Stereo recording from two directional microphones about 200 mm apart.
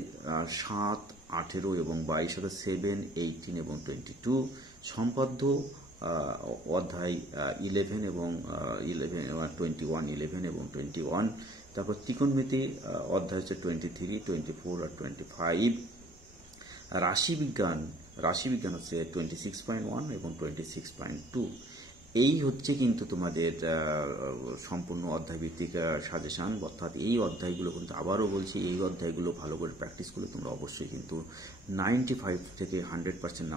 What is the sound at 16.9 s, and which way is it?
Speech, 20° right (ahead or behind).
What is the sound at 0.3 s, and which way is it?
Speech, 20° right (ahead or behind).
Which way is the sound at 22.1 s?
20° right (ahead or behind).